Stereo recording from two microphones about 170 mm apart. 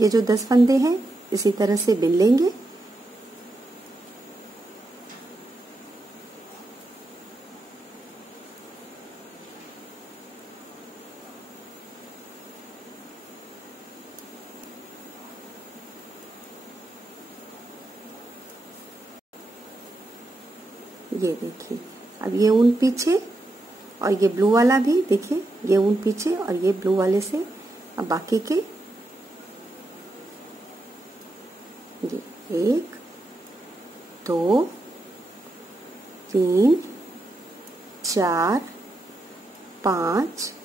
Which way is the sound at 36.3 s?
20° right (ahead or behind).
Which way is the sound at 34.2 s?
20° right (ahead or behind).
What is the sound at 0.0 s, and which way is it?
Speech, 20° right (ahead or behind).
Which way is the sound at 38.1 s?
20° right (ahead or behind).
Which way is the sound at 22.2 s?
20° right (ahead or behind).